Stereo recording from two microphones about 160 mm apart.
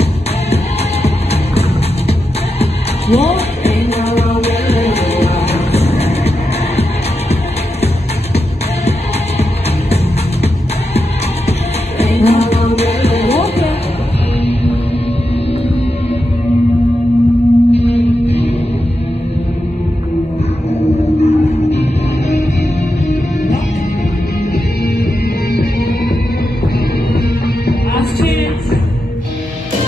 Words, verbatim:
Walking around the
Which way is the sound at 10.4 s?
40° left (ahead or behind).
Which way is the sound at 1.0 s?
40° left (ahead or behind).